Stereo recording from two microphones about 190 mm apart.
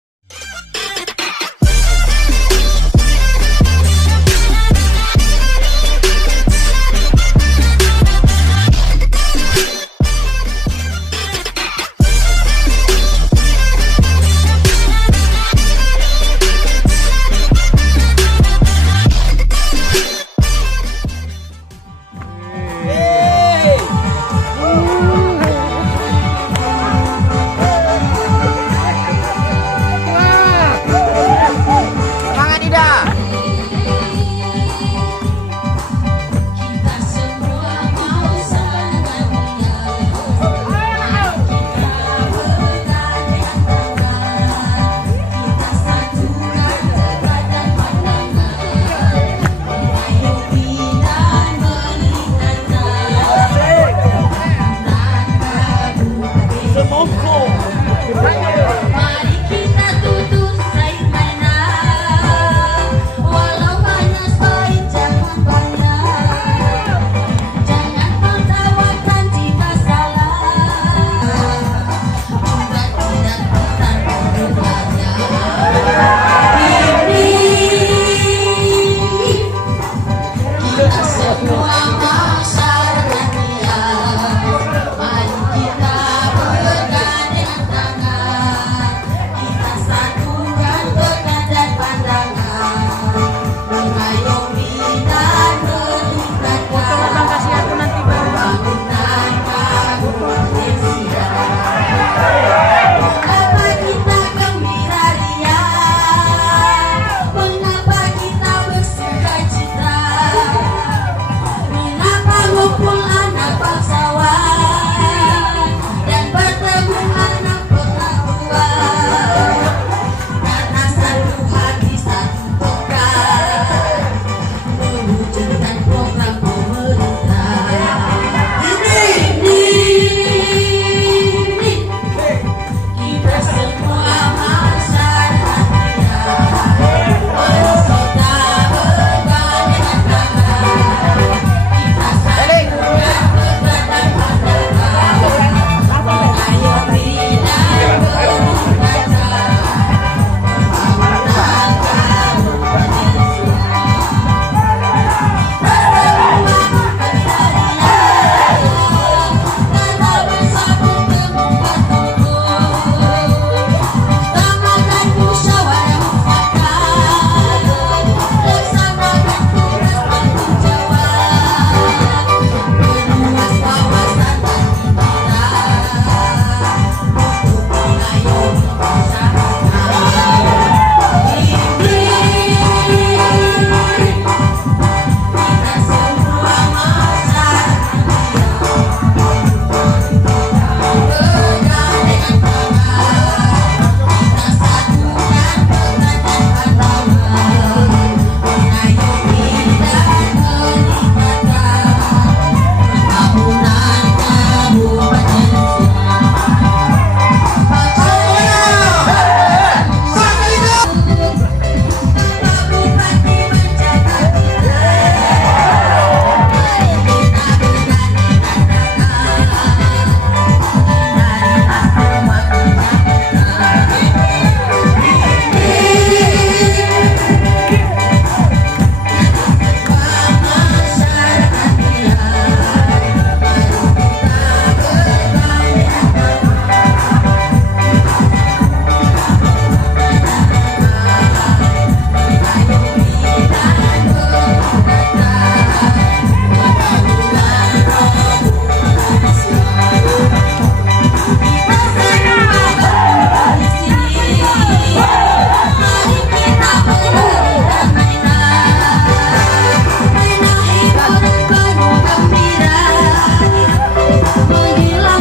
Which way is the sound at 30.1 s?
60° right (ahead or behind).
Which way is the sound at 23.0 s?
35° left (ahead or behind).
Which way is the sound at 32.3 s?
20° left (ahead or behind).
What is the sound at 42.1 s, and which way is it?
Music, 10° left (ahead or behind).